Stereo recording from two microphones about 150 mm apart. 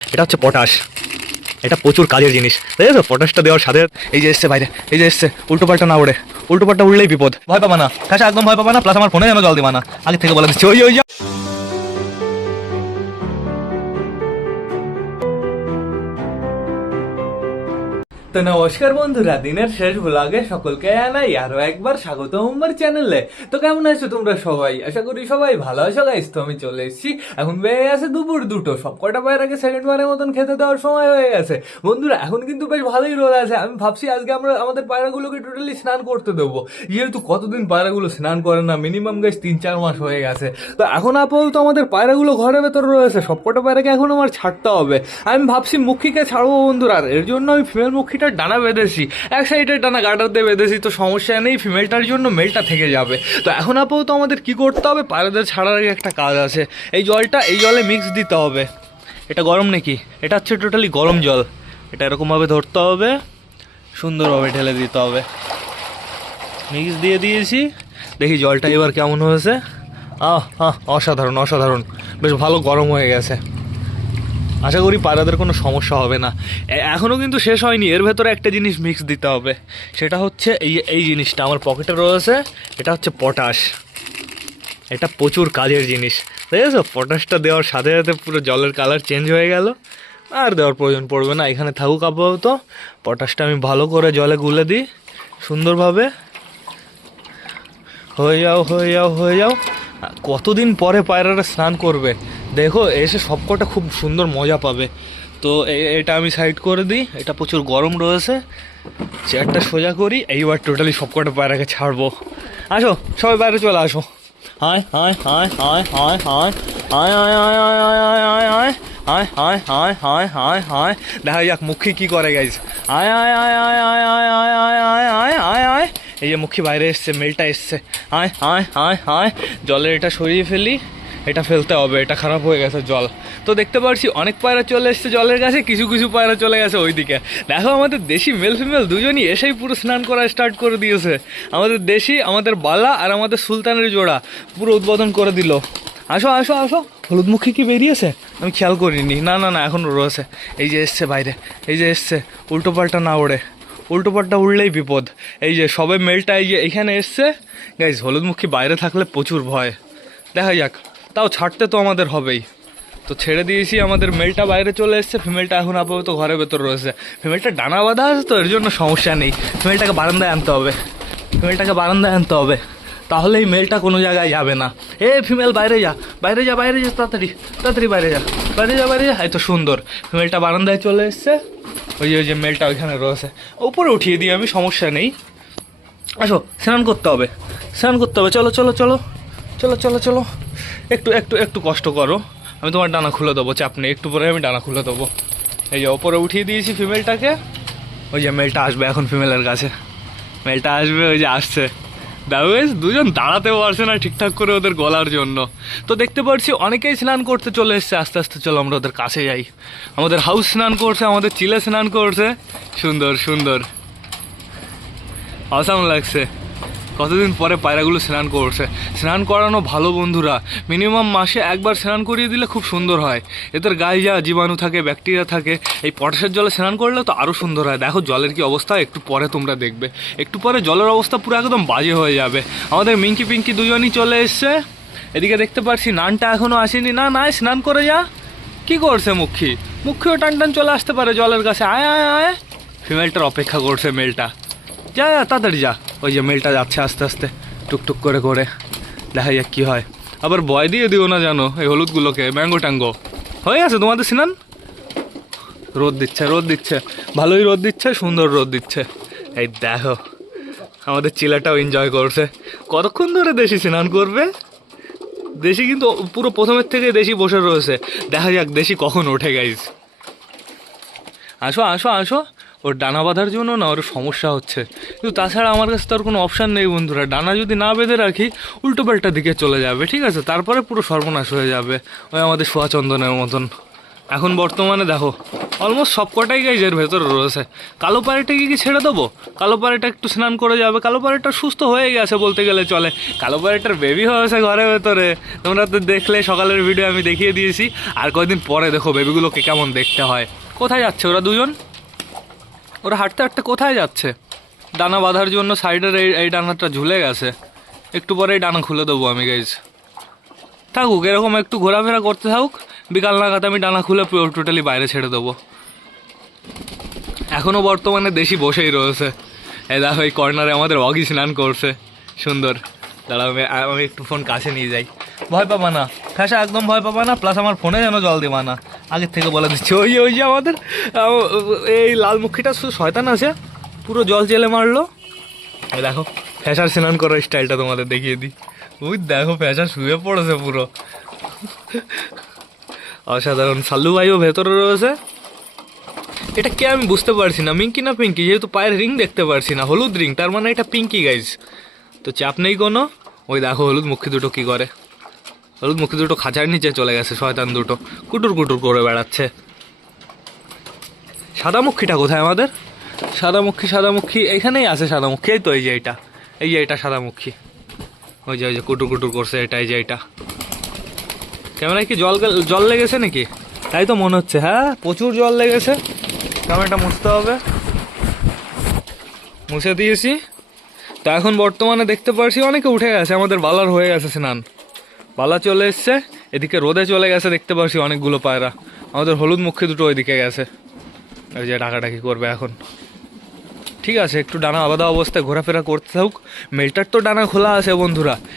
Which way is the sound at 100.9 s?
10° left (ahead or behind).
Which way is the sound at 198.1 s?
20° left (ahead or behind).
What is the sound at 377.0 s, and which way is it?
Speech, 10° left (ahead or behind).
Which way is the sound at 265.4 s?
Centre (ahead or behind).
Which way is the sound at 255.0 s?
65° left (ahead or behind).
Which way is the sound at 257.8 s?
15° left (ahead or behind).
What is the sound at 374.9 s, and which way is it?
Speech, 10° right (ahead or behind).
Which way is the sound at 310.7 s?
10° left (ahead or behind).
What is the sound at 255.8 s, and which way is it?
Speech, 15° right (ahead or behind).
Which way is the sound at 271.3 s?
5° left (ahead or behind).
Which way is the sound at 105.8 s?
15° left (ahead or behind).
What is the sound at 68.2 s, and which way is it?
Speech, 20° left (ahead or behind).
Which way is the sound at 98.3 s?
20° left (ahead or behind).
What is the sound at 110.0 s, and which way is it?
Speech, 10° left (ahead or behind).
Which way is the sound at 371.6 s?
5° left (ahead or behind).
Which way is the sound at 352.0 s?
Centre (ahead or behind).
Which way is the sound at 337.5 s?
5° left (ahead or behind).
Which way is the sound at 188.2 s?
35° left (ahead or behind).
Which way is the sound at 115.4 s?
40° left (ahead or behind).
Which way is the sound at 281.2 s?
15° left (ahead or behind).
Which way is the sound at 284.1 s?
Centre (ahead or behind).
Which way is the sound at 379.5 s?
5° left (ahead or behind).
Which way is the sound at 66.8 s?
5° right (ahead or behind).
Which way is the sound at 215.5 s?
Centre (ahead or behind).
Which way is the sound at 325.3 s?
5° left (ahead or behind).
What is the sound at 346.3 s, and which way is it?
Speech, centre (ahead or behind).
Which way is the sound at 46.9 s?
5° left (ahead or behind).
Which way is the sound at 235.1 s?
Centre (ahead or behind).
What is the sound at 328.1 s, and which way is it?
Speech, 5° left (ahead or behind).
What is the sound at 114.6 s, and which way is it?
Speech, 45° left (ahead or behind).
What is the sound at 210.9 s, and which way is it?
Speech, centre (ahead or behind).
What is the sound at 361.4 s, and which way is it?
Speech, centre (ahead or behind).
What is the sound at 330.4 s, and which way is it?
Speech, 5° left (ahead or behind).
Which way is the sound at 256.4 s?
20° left (ahead or behind).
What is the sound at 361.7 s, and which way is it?
Speech, 15° left (ahead or behind).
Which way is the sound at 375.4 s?
5° left (ahead or behind).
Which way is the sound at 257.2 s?
35° left (ahead or behind).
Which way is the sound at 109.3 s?
25° left (ahead or behind).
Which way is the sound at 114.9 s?
65° left (ahead or behind).